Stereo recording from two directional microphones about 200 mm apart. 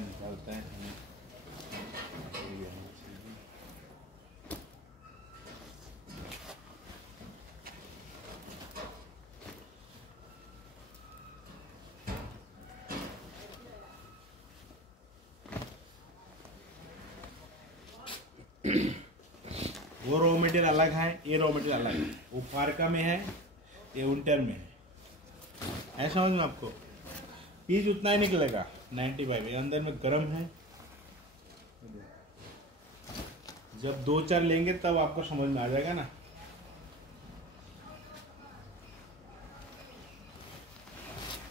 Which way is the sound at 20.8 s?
30° right (ahead or behind).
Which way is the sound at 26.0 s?
30° right (ahead or behind).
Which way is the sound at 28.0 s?
30° right (ahead or behind).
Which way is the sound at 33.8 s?
30° right (ahead or behind).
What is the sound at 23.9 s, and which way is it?
Speech, 40° right (ahead or behind).